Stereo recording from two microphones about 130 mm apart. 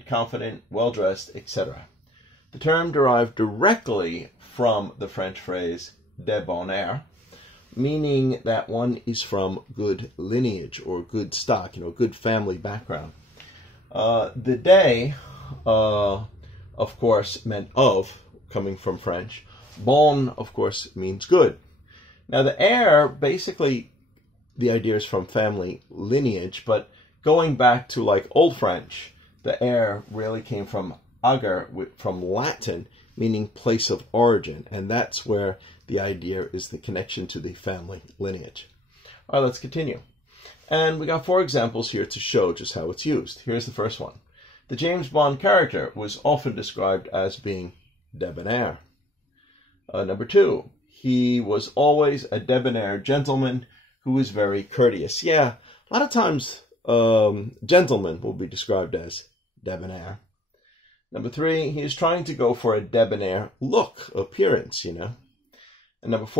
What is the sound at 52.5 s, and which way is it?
Speech, 25° left (ahead or behind).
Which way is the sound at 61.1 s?
45° left (ahead or behind).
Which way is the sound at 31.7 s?
45° left (ahead or behind).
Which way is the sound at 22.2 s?
40° left (ahead or behind).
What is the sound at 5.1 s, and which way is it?
Speech, 50° left (ahead or behind).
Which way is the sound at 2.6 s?
35° left (ahead or behind).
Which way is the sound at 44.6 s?
45° left (ahead or behind).